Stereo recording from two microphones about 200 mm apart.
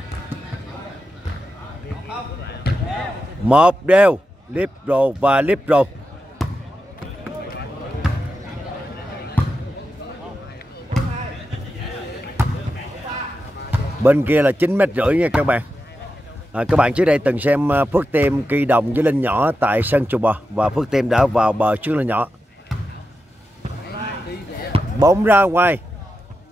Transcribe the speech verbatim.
Một đều Libro và Libro. Bên kia là chín mét rưỡi nha các bạn. À, các bạn trước đây từng xem Phước Tim kỳ đồng với Linh Nhỏ tại sân Chùa Bò và Phước Tim đã vào bờ trước Linh Nhỏ. Bóng ra ngoài.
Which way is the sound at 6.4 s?
Centre (ahead or behind).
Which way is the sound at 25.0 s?
15° right (ahead or behind).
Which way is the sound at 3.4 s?
5° right (ahead or behind).